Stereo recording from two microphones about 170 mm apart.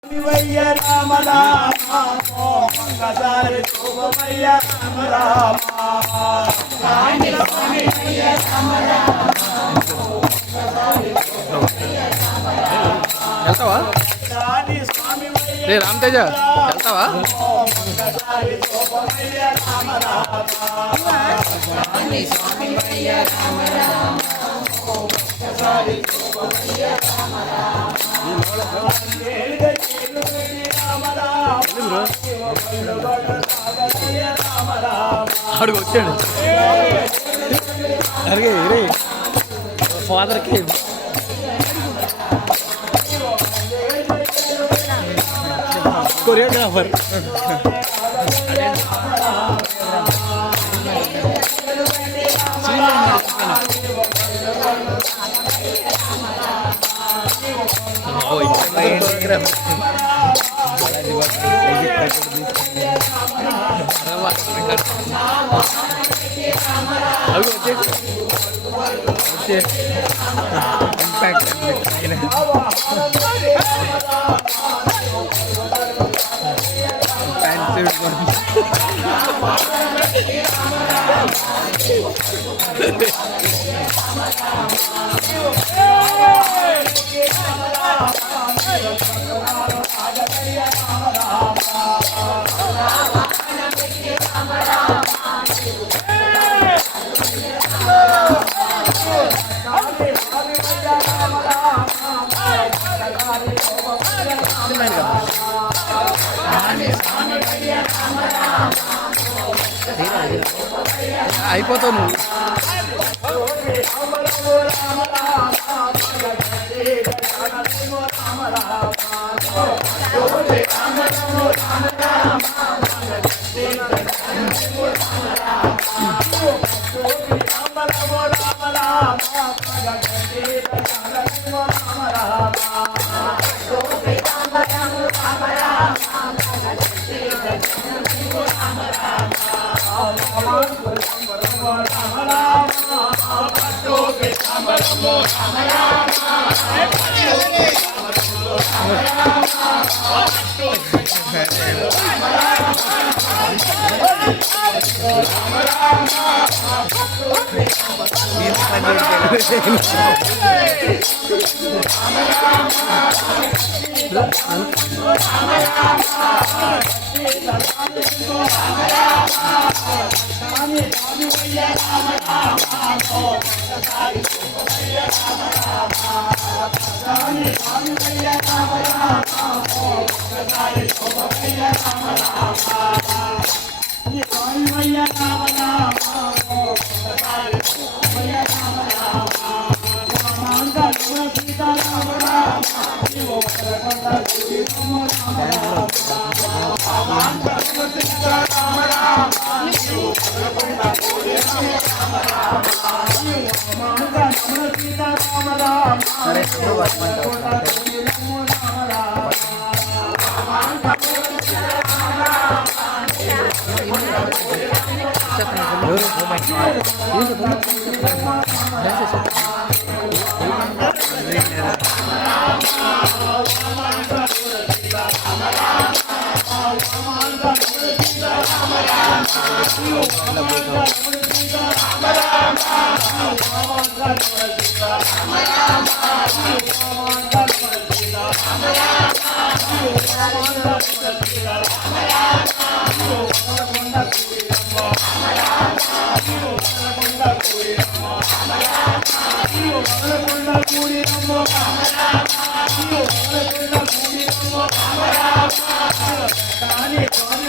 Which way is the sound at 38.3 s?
20° left (ahead or behind).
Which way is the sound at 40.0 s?
15° left (ahead or behind).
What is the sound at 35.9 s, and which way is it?
Speech, 5° right (ahead or behind).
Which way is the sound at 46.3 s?
20° left (ahead or behind).